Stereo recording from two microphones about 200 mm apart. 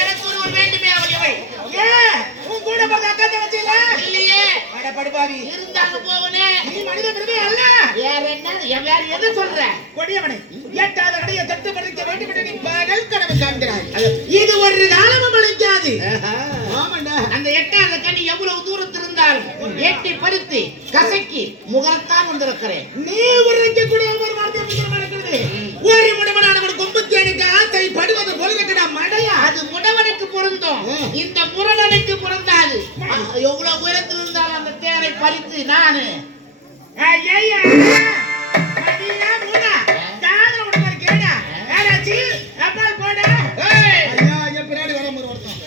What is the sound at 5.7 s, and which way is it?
Speech, 35° right (ahead or behind).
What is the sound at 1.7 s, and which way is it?
Children playing, 35° right (ahead or behind).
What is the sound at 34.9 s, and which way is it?
A woman's voice, 35° right (ahead or behind).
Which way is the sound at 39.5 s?
35° right (ahead or behind).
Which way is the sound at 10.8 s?
35° right (ahead or behind).